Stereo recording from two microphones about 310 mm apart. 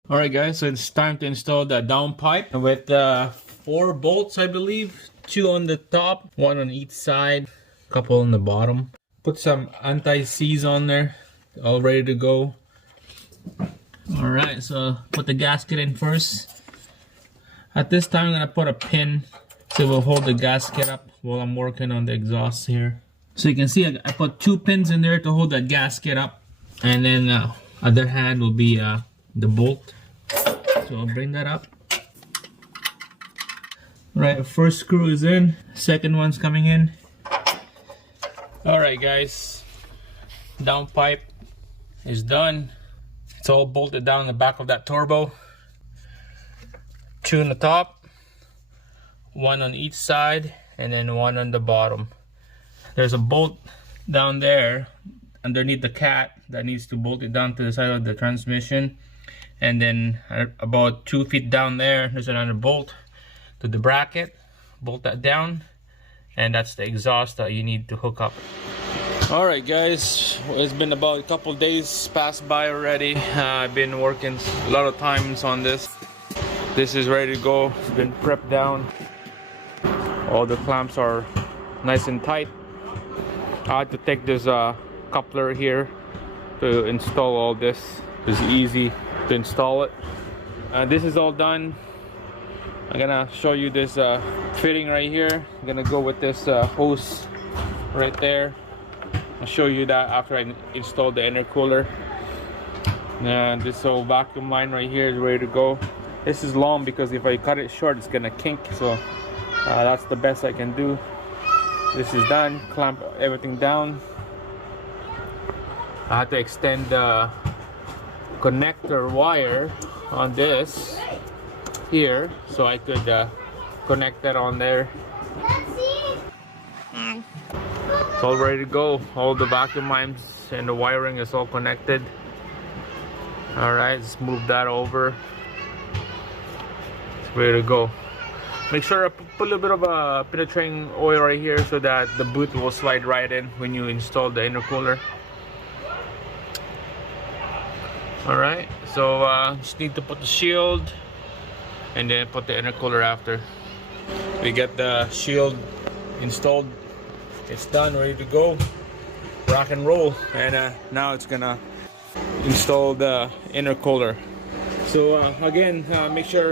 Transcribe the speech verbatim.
Alright guys, so it's time to install the downpipe with uh, four bolts, I believe. Two on the top, one on each side, a couple on the bottom. Put some anti-seize on there, all ready to go. Alright, so put the gasket in first. At this time I'm going to put a pin so it will hold the gasket up while I'm working on the exhaust here. So you can see I, I put two pins in there to hold that gasket up, and then uh, other hand will be uh, the bolt. So I'll bring that up. Right, first screw is in, second one's coming in. Alright guys, downpipe is done. It's all bolted down the back of that turbo. Two on the top, one on each side, and then one on the bottom. There's a bolt down there underneath the cat that needs to bolt it down to the side of the transmission. And then about two feet down there, there's another bolt to the bracket. Bolt that down, and that's the exhaust that you need to hook up. Alright guys, it's been about a couple days passed by already. uh, I've been working a lot of times on this. This is ready to go. It's been prepped down. All the clamps are nice and tight. I had to take this uh, coupler here to install all this. It's easy to install it. Uh, this is all done. I'm gonna show you this uh, fitting right here. I'm gonna go with this uh, hose right there. I'll show you that after I install the intercooler. And this whole vacuum line right here is ready to go. This is long because if I cut it short, it's gonna kink. So uh, that's the best I can do. This is done. Clamp everything down. I had to extend the connector wire on this here so I could uh, connect that on there. It's all ready to go. All the vacuum lines and the wiring is all connected. Alright, let's move that over. It's ready to go. Make sure I put a little bit of a penetrating oil right here so that the boot will slide right in when you install the intercooler. Alright, so uh, just need to put the shield and then put the intercooler after. We get the shield installed. It's done, ready to go. Rock and roll. And uh, now it's gonna install the intercooler. So uh, again, uh, make sure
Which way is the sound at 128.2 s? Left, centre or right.
Centre.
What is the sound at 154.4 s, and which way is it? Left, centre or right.
Speech, centre.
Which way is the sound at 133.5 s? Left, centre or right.
Centre.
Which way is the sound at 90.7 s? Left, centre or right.
Left.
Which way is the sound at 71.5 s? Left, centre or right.
Centre.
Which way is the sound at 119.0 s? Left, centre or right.
Centre.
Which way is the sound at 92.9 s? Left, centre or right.
Left.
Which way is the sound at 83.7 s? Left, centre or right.
Centre.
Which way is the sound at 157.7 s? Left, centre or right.
Centre.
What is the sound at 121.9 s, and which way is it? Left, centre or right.
Speech, centre.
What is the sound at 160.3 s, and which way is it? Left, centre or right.
Speech, centre.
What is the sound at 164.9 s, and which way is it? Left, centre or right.
Speech, right.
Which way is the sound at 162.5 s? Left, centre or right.
Centre.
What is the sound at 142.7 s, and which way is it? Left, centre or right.
Speech, centre.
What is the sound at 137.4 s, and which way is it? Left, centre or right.
Speech, centre.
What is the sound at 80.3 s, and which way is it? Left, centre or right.
A man's voice, centre.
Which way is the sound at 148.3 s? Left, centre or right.
Centre.